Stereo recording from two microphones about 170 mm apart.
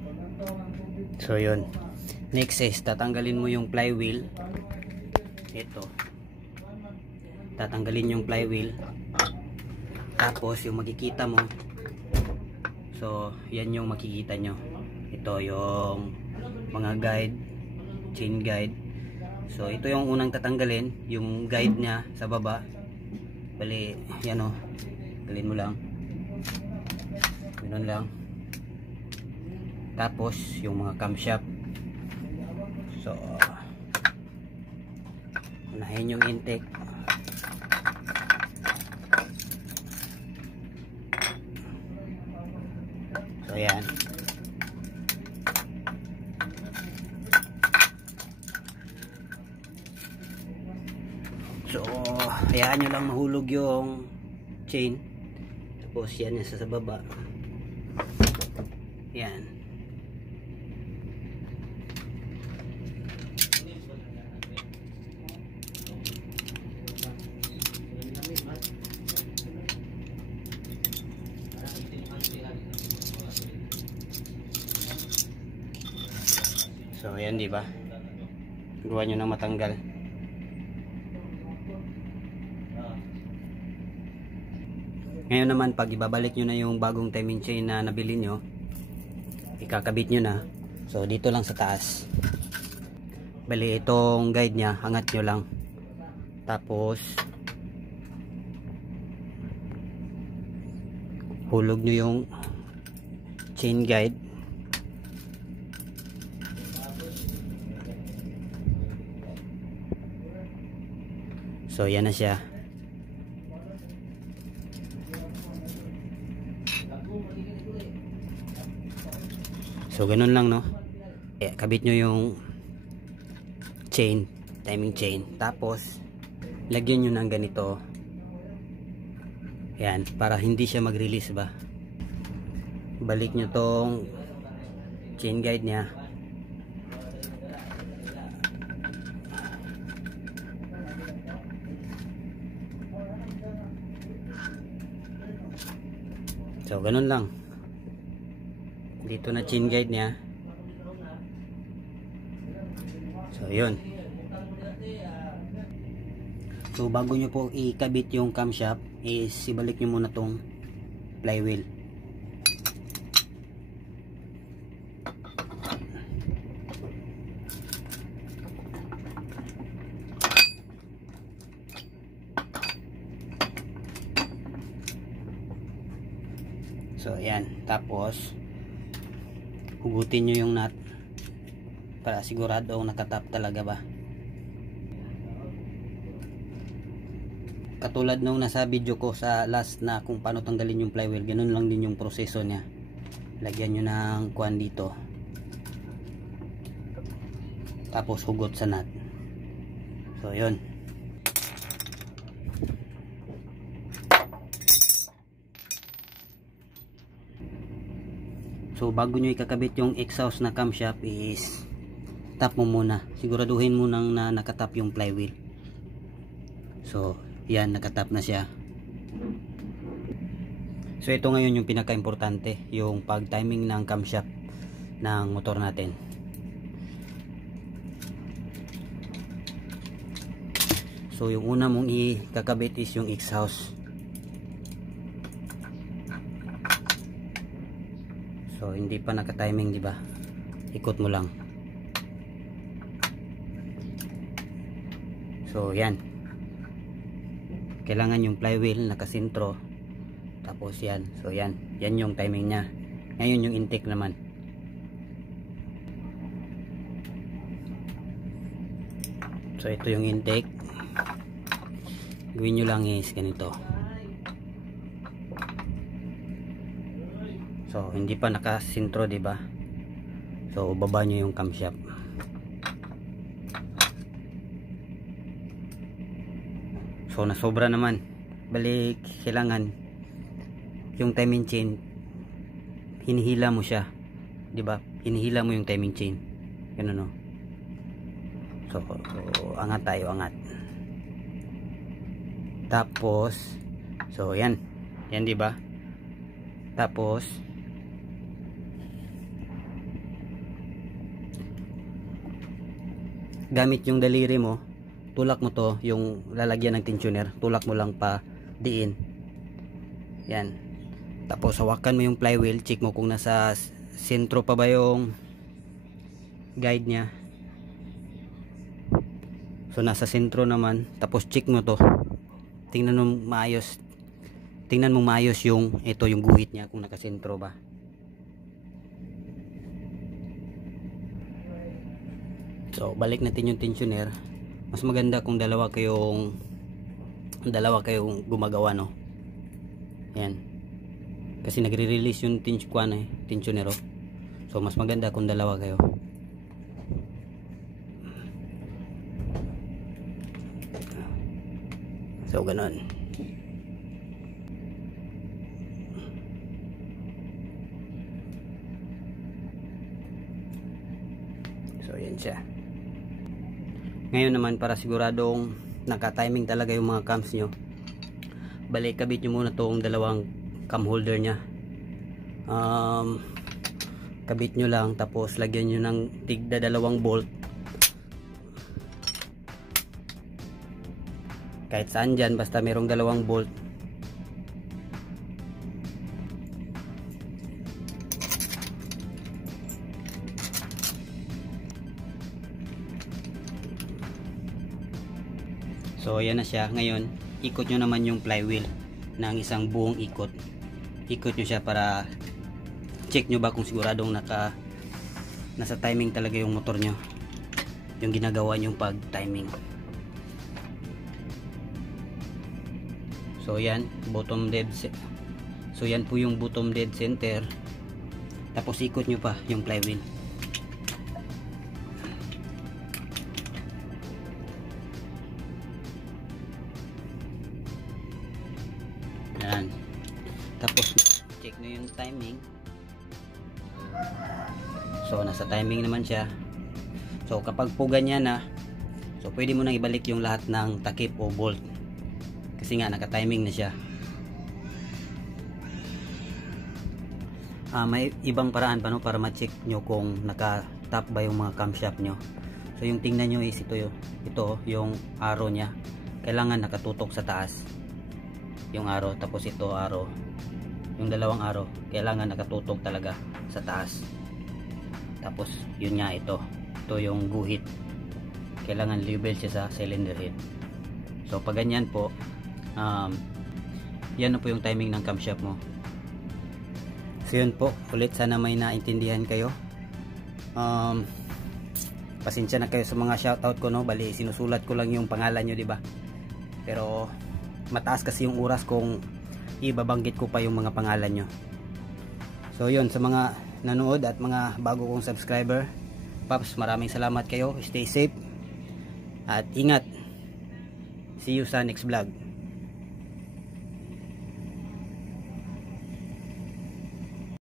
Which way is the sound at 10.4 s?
15° right (ahead or behind).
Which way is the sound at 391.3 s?
Centre (ahead or behind).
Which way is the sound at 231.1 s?
20° right (ahead or behind).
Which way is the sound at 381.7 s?
10° right (ahead or behind).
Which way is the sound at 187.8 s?
25° right (ahead or behind).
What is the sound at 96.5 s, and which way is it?
Speech, centre (ahead or behind).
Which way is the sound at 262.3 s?
30° right (ahead or behind).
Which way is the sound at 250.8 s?
25° right (ahead or behind).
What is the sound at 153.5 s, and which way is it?
A man's voice, 25° right (ahead or behind).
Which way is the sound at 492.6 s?
25° right (ahead or behind).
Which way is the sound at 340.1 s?
25° right (ahead or behind).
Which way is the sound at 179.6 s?
40° right (ahead or behind).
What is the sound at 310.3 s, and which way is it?
A man's voice, 10° right (ahead or behind).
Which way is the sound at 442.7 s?
Centre (ahead or behind).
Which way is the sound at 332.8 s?
35° right (ahead or behind).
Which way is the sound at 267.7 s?
Centre (ahead or behind).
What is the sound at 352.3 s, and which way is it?
Speech, 35° right (ahead or behind).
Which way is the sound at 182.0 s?
30° right (ahead or behind).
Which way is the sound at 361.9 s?
10° right (ahead or behind).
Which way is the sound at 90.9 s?
30° right (ahead or behind).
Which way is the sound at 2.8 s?
25° right (ahead or behind).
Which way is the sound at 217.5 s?
70° right (ahead or behind).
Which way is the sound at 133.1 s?
20° right (ahead or behind).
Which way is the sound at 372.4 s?
25° right (ahead or behind).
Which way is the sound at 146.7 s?
30° right (ahead or behind).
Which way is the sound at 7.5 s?
10° right (ahead or behind).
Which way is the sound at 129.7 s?
55° right (ahead or behind).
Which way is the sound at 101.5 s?
20° right (ahead or behind).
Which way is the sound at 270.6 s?
20° right (ahead or behind).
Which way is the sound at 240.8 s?
35° right (ahead or behind).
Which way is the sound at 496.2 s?
Centre (ahead or behind).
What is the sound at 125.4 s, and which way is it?
Speech, 20° right (ahead or behind).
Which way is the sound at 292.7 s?
15° right (ahead or behind).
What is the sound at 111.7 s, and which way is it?
Speech, 40° right (ahead or behind).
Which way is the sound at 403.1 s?
Centre (ahead or behind).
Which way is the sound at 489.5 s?
Centre (ahead or behind).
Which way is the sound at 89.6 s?
10° right (ahead or behind).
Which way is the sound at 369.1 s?
5° right (ahead or behind).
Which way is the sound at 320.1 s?
90° right.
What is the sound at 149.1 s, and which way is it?
Speech, 20° right (ahead or behind).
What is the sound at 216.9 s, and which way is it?
Speech, 90° right.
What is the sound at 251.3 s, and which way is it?
Speech, 15° right (ahead or behind).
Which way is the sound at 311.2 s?
35° right (ahead or behind).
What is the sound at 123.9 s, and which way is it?
Speech, 50° right (ahead or behind).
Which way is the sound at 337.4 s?
45° right (ahead or behind).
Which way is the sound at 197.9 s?
25° right (ahead or behind).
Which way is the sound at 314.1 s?
65° right (ahead or behind).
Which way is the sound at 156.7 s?
25° right (ahead or behind).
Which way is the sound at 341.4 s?
30° right (ahead or behind).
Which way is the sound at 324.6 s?
55° right (ahead or behind).